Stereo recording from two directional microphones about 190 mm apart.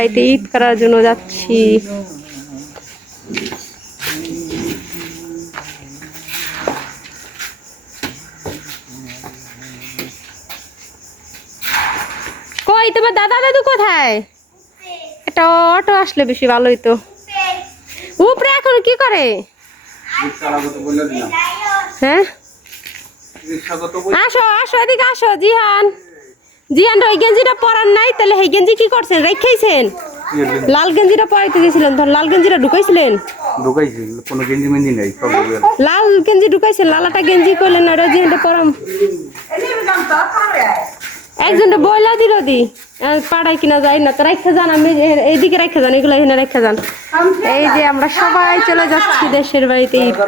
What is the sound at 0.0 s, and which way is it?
Speech, 10° left (ahead or behind).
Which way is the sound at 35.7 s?
35° left (ahead or behind).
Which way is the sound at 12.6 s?
25° left (ahead or behind).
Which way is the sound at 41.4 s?
25° left (ahead or behind).